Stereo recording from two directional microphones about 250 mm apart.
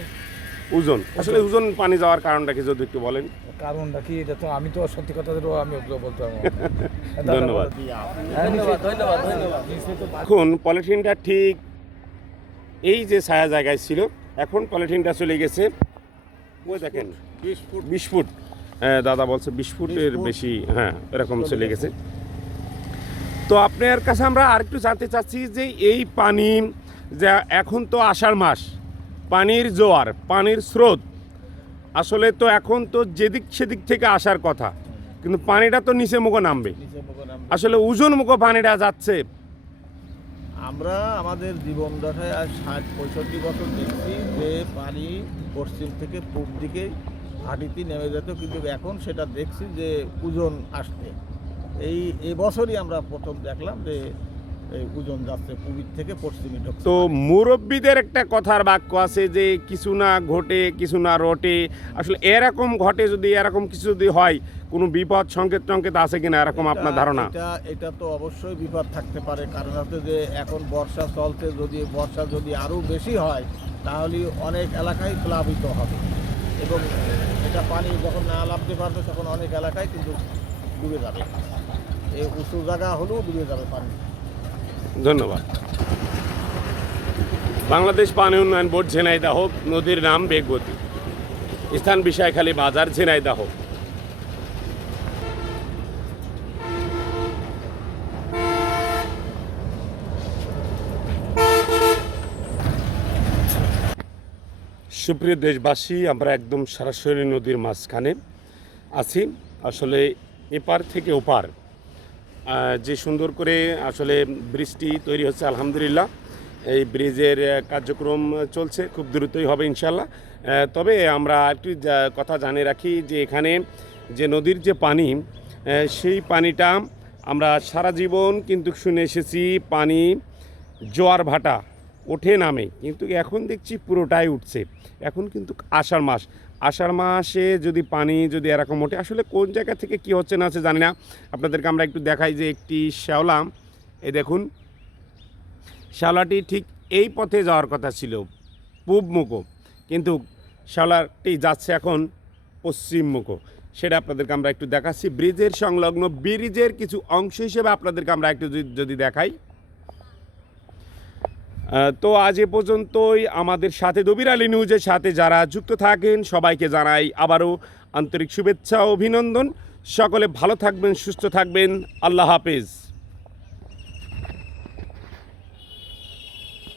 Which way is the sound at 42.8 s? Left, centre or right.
Left.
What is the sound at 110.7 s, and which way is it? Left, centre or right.
Speech, left.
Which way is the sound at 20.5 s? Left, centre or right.
Left.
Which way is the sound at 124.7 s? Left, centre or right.
Centre.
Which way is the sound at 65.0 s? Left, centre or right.
Centre.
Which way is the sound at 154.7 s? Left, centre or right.
Left.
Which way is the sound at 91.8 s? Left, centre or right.
Centre.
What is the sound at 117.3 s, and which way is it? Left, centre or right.
Speech, left.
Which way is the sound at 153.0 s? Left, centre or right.
Left.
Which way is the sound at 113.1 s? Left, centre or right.
Centre.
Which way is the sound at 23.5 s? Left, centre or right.
Centre.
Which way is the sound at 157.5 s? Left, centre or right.
Left.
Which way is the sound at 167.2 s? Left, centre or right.
Left.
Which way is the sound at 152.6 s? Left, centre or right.
Centre.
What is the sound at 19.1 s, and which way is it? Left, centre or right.
Speech, centre.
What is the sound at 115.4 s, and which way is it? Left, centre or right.
Speech, centre.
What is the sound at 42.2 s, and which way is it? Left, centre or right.
Speech, centre.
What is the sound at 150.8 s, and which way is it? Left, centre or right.
Speech, centre.